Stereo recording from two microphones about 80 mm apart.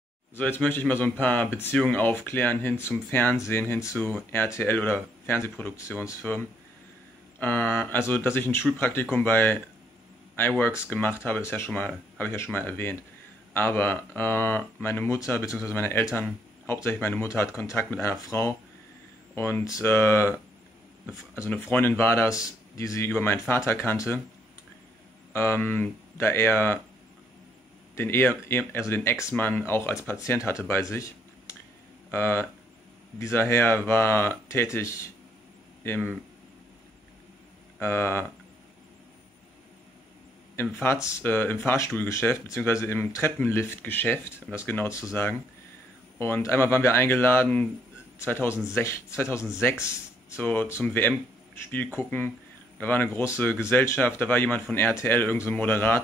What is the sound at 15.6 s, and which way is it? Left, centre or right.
Speech, left.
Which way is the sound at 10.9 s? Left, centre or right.
Left.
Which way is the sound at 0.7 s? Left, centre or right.
Left.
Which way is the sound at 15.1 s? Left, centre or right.
Left.